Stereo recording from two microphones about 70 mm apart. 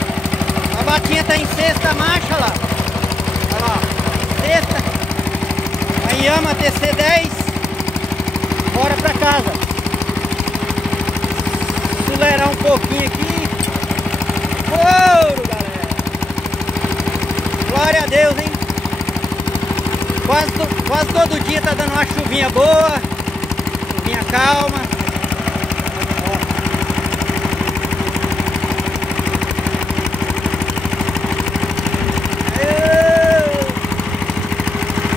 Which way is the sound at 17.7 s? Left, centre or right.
Centre.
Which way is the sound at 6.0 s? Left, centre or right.
Centre.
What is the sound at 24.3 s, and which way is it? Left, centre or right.
Speech, centre.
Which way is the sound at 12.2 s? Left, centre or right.
Centre.